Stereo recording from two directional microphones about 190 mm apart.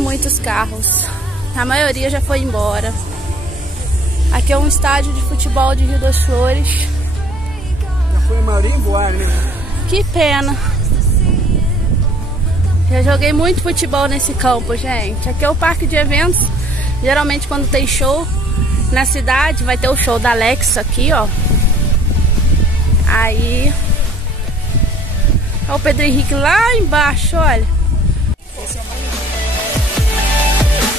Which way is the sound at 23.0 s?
10° left (ahead or behind).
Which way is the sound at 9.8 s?
Centre (ahead or behind).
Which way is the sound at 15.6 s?
5° left (ahead or behind).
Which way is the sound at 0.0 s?
5° left (ahead or behind).